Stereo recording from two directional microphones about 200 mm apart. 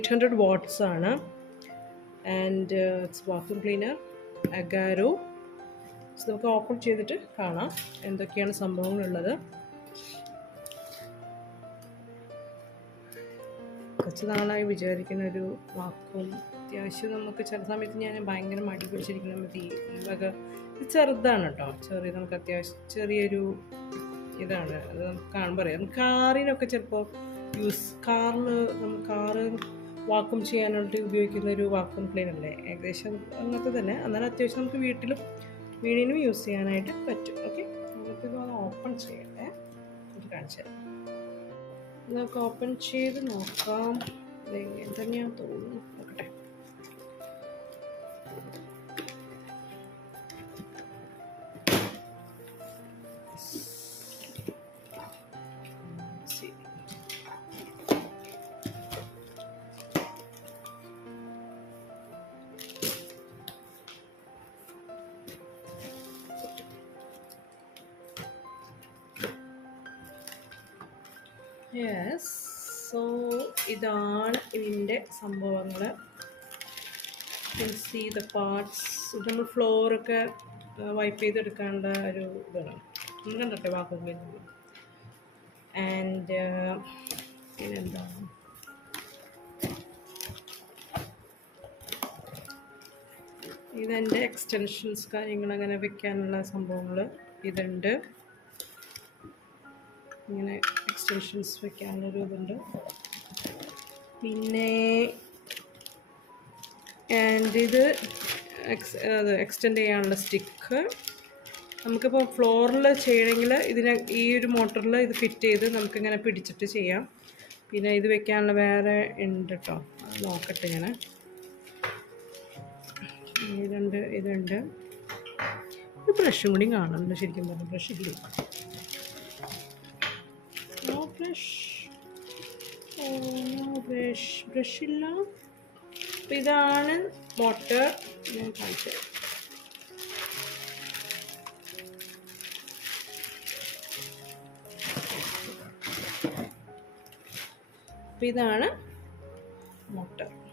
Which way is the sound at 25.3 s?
45° left (ahead or behind).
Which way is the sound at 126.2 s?
60° left (ahead or behind).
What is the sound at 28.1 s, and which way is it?
Speech, 45° left (ahead or behind).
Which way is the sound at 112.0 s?
50° left (ahead or behind).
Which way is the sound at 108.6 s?
55° left (ahead or behind).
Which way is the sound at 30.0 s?
30° left (ahead or behind).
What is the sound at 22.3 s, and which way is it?
Speech, 45° left (ahead or behind).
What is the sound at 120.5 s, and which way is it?
Speech, 60° left (ahead or behind).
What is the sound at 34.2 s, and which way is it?
Speech, 40° left (ahead or behind).